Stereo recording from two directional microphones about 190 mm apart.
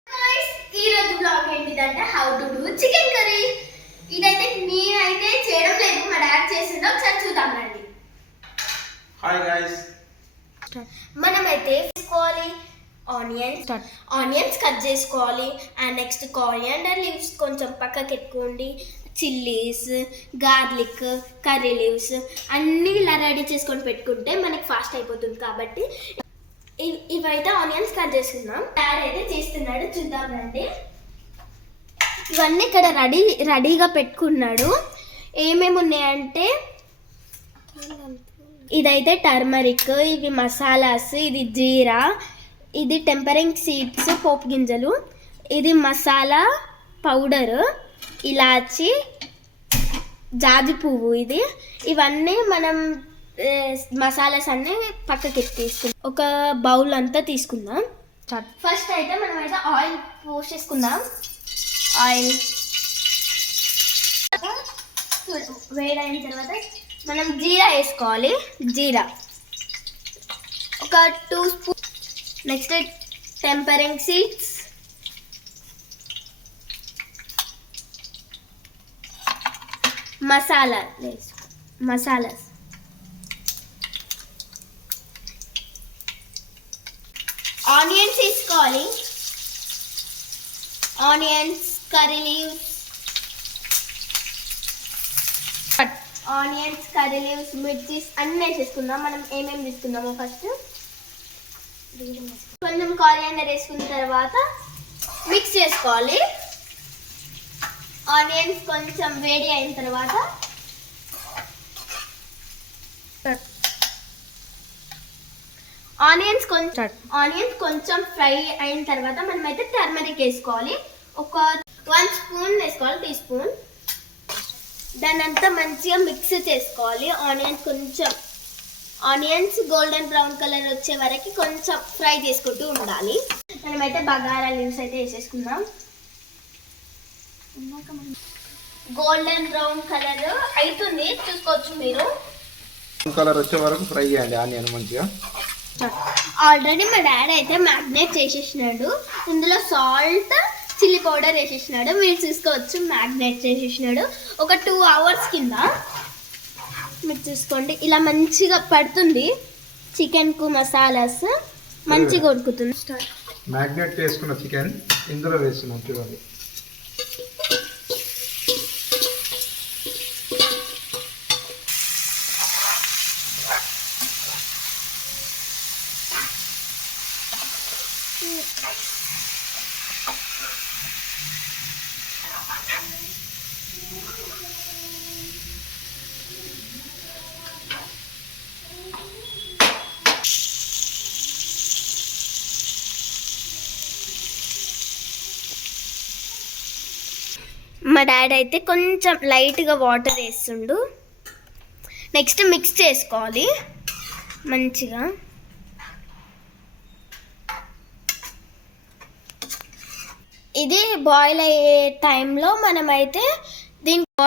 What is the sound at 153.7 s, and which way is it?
A woman's voice, 50° right (ahead or behind).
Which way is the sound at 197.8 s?
Centre (ahead or behind).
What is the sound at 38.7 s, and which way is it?
A woman's voice, 10° right (ahead or behind).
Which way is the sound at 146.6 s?
25° right (ahead or behind).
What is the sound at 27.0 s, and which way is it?
A woman's voice, 20° right (ahead or behind).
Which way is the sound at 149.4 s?
20° right (ahead or behind).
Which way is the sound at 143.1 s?
25° right (ahead or behind).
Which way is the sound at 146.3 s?
10° right (ahead or behind).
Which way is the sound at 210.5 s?
20° left (ahead or behind).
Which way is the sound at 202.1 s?
Centre (ahead or behind).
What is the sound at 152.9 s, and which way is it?
A woman's voice, 35° right (ahead or behind).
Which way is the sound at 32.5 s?
15° right (ahead or behind).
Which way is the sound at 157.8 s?
20° right (ahead or behind).